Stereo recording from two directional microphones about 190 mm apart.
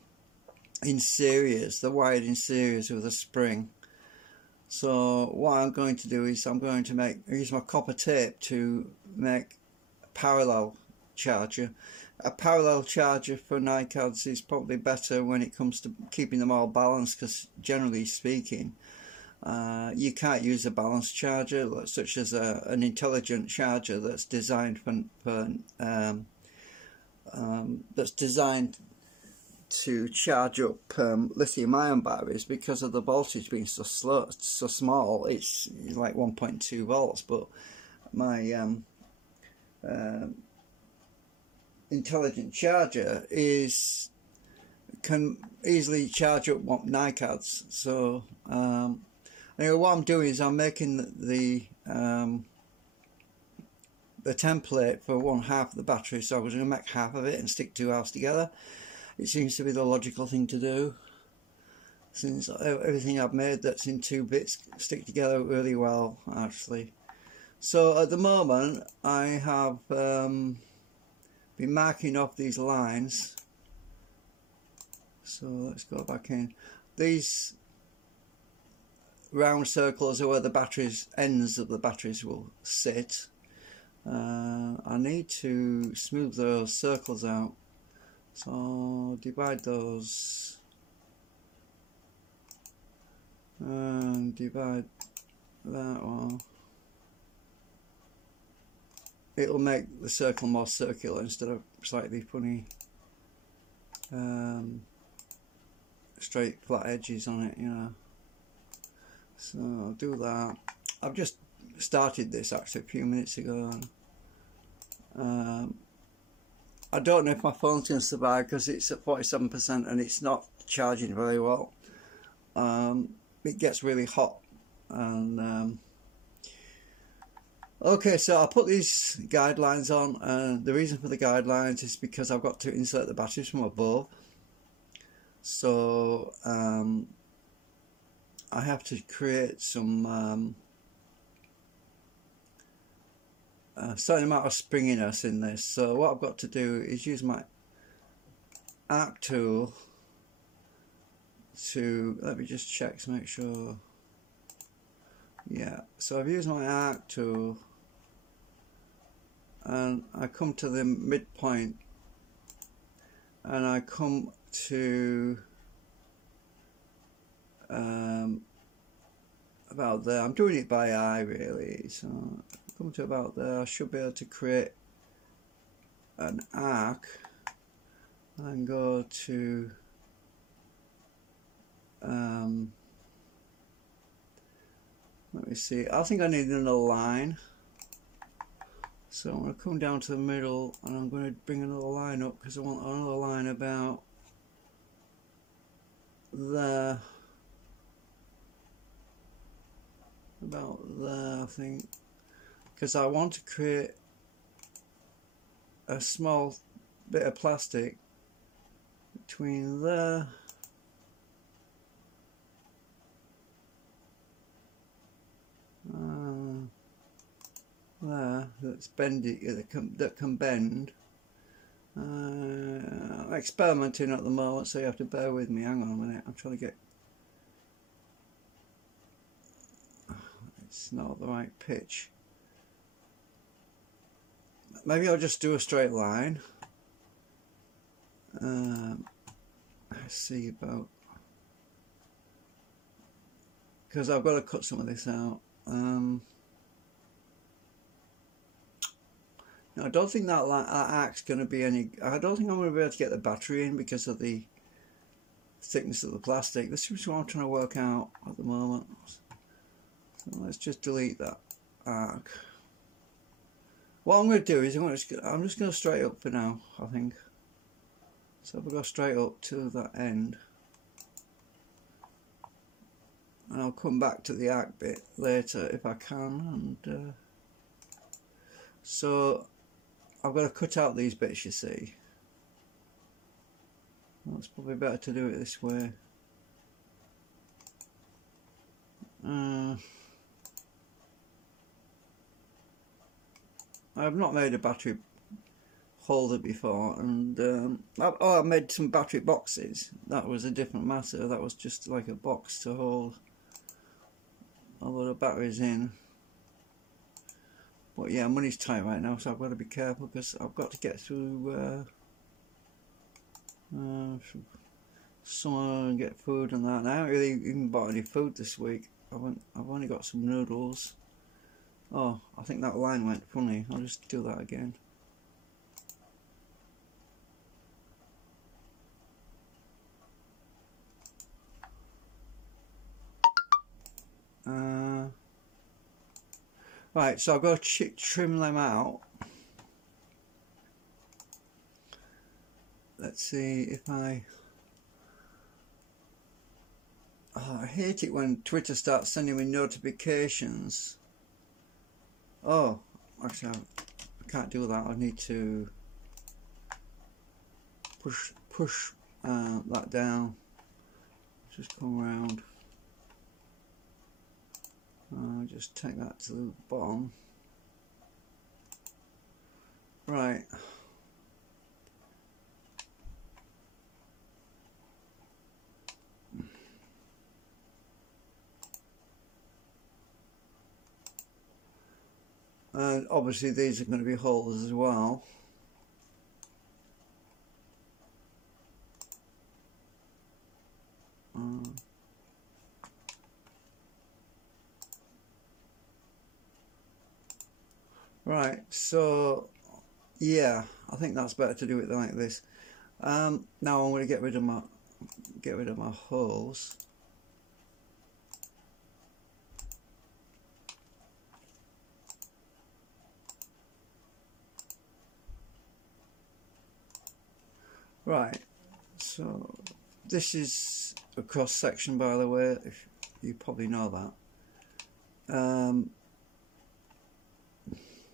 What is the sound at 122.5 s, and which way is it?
Speech, 45° right (ahead or behind).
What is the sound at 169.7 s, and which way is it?
Speech, 45° right (ahead or behind).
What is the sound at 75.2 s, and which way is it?
Speech, 45° right (ahead or behind).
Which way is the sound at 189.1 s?
45° right (ahead or behind).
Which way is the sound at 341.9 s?
45° right (ahead or behind).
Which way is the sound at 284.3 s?
50° right (ahead or behind).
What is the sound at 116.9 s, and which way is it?
Speech, 45° right (ahead or behind).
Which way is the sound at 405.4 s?
50° right (ahead or behind).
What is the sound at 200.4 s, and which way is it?
Speech, 50° right (ahead or behind).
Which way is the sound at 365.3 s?
50° right (ahead or behind).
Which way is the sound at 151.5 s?
45° right (ahead or behind).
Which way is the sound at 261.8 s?
50° right (ahead or behind).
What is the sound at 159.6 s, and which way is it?
Speech, 50° right (ahead or behind).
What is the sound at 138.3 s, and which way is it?
Speech, 45° right (ahead or behind).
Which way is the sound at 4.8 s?
45° right (ahead or behind).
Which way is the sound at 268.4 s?
50° right (ahead or behind).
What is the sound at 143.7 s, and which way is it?
Speech, 45° right (ahead or behind).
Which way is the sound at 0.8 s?
45° right (ahead or behind).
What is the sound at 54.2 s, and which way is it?
Speech, 45° right (ahead or behind).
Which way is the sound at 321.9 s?
45° right (ahead or behind).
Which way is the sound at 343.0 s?
45° right (ahead or behind).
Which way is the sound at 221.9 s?
50° right (ahead or behind).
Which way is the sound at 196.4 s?
50° right (ahead or behind).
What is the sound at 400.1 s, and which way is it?
Speech, 45° right (ahead or behind).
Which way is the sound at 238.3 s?
50° right (ahead or behind).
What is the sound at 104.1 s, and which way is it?
Speech, 45° right (ahead or behind).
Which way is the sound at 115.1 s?
45° right (ahead or behind).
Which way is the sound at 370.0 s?
45° right (ahead or behind).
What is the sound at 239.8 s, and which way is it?
Speech, 50° right (ahead or behind).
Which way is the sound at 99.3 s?
45° right (ahead or behind).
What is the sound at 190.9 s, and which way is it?
Speech, 50° right (ahead or behind).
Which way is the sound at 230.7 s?
50° right (ahead or behind).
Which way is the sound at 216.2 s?
50° right (ahead or behind).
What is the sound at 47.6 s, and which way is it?
Speech, 40° right (ahead or behind).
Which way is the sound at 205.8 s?
50° right (ahead or behind).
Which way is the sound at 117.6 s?
25° right (ahead or behind).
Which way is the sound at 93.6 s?
45° right (ahead or behind).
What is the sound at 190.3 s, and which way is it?
Typing, 45° right (ahead or behind).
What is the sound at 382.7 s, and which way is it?
Speech, 50° right (ahead or behind).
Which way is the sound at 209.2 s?
50° right (ahead or behind).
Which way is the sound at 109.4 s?
45° right (ahead or behind).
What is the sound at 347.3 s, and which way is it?
Speech, 50° right (ahead or behind).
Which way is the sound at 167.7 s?
45° right (ahead or behind).